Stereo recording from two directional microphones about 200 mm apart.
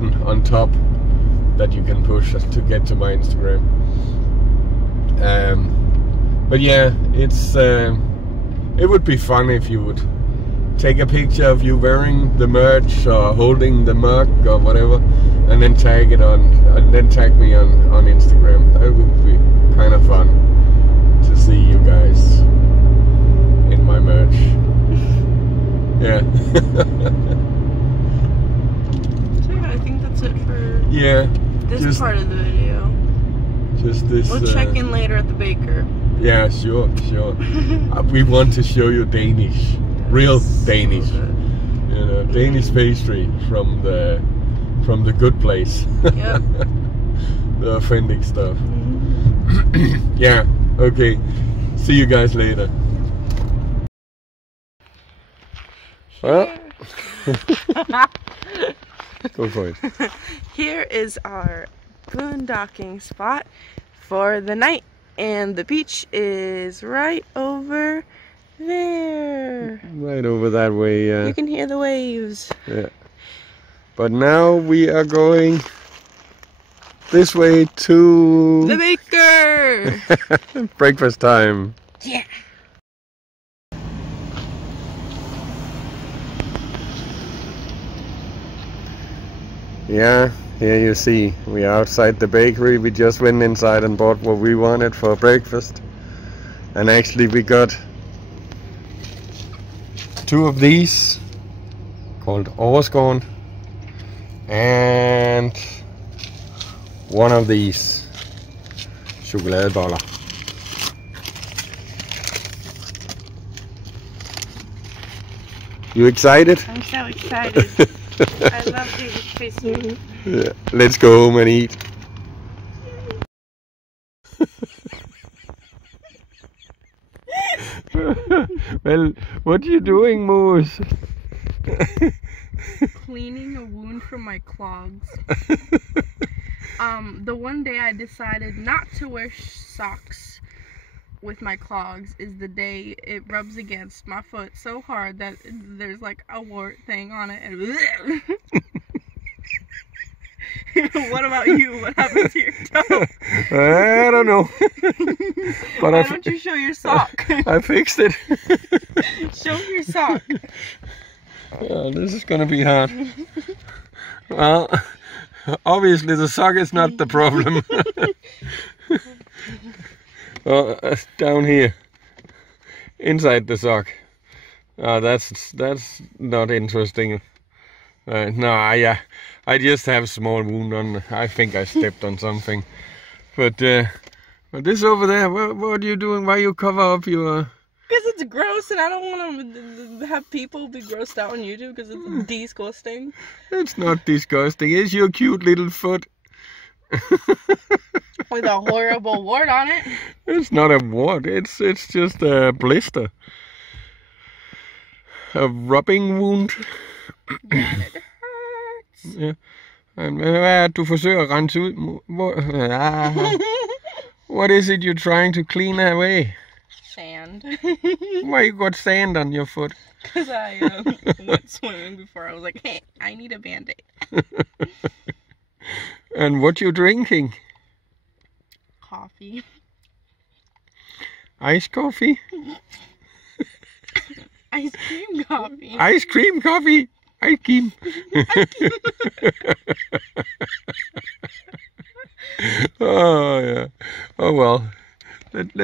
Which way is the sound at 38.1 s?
25° left (ahead or behind).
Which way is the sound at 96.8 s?
20° left (ahead or behind).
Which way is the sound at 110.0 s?
30° left (ahead or behind).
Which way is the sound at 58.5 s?
20° left (ahead or behind).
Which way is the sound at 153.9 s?
5° right (ahead or behind).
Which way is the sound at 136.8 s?
10° right (ahead or behind).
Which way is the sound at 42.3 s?
30° left (ahead or behind).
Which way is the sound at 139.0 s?
15° right (ahead or behind).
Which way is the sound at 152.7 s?
5° right (ahead or behind).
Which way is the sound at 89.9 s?
15° left (ahead or behind).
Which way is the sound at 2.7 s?
30° left (ahead or behind).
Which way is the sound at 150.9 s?
15° right (ahead or behind).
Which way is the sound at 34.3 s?
5° right (ahead or behind).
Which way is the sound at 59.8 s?
15° left (ahead or behind).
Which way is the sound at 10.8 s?
30° left (ahead or behind).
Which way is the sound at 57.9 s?
10° left (ahead or behind).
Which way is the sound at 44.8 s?
30° left (ahead or behind).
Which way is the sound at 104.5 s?
10° left (ahead or behind).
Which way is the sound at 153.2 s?
25° right (ahead or behind).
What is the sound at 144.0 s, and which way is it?
Speech, 15° right (ahead or behind).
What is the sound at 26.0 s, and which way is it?
Vehicle, 30° left (ahead or behind).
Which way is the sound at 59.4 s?
Centre (ahead or behind).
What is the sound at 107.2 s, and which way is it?
Speech, 10° left (ahead or behind).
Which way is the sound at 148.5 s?
25° right (ahead or behind).